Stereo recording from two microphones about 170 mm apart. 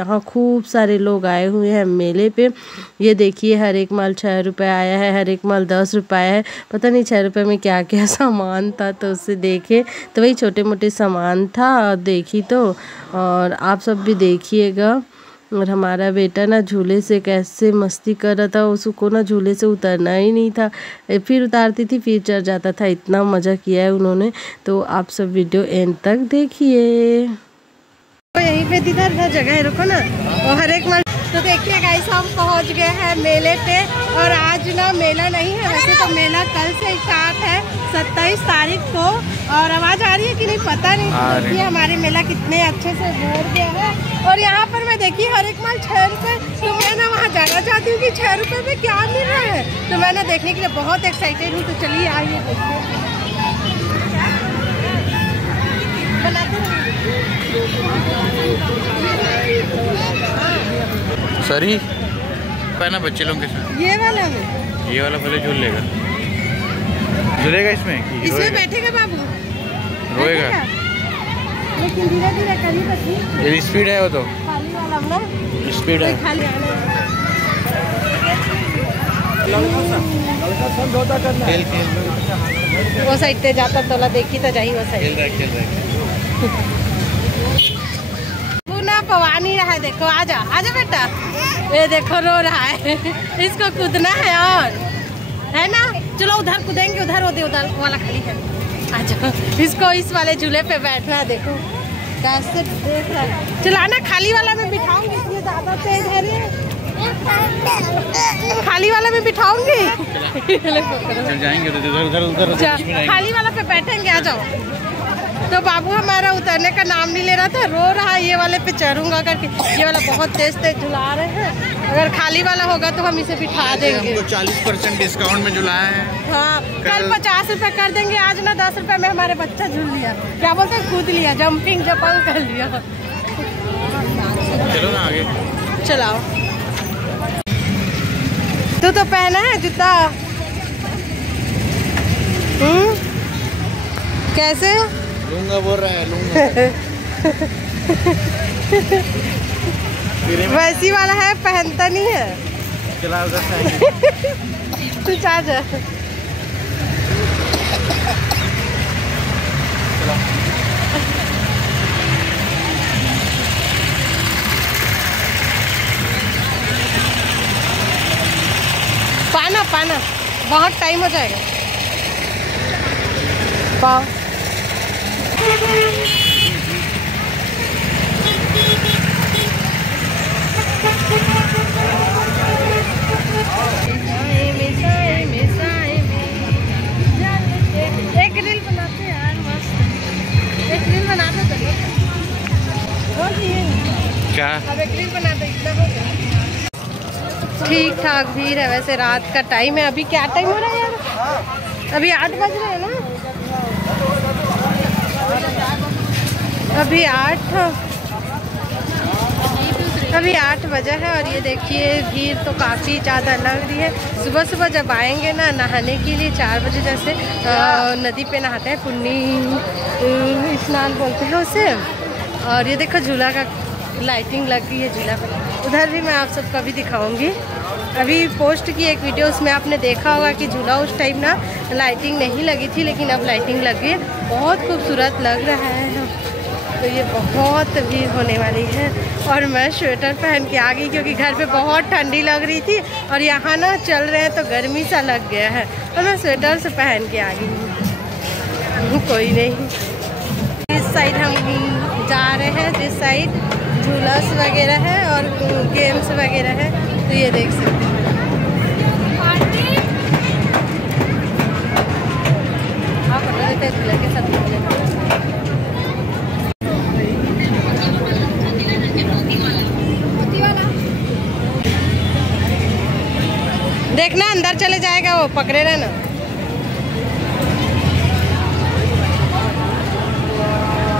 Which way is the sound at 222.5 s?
5° right (ahead or behind).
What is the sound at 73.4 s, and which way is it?
Speech, 15° right (ahead or behind).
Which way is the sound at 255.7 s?
10° right (ahead or behind).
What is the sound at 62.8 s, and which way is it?
Speech, centre (ahead or behind).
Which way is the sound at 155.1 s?
Centre (ahead or behind).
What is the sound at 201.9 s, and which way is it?
Speech, 10° right (ahead or behind).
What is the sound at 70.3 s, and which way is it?
Run, 10° right (ahead or behind).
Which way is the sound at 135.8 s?
5° left (ahead or behind).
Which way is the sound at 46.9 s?
20° right (ahead or behind).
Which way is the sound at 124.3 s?
30° right (ahead or behind).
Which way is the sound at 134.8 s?
25° right (ahead or behind).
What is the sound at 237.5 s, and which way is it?
Speech, 5° right (ahead or behind).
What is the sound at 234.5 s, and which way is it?
Speech, centre (ahead or behind).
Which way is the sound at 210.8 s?
5° right (ahead or behind).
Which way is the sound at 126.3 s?
15° left (ahead or behind).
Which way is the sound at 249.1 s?
5° right (ahead or behind).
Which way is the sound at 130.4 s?
10° left (ahead or behind).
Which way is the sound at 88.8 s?
10° left (ahead or behind).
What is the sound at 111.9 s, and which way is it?
Speech, 35° right (ahead or behind).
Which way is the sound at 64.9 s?
5° left (ahead or behind).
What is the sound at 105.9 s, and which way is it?
A woman's voice, 30° left (ahead or behind).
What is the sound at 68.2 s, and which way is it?
Speech, 70° right (ahead or behind).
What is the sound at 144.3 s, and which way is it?
Speech, 30° right (ahead or behind).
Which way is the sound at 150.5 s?
5° right (ahead or behind).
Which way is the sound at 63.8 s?
80° right.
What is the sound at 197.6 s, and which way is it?
Speech, 5° right (ahead or behind).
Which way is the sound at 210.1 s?
Centre (ahead or behind).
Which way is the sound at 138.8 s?
5° right (ahead or behind).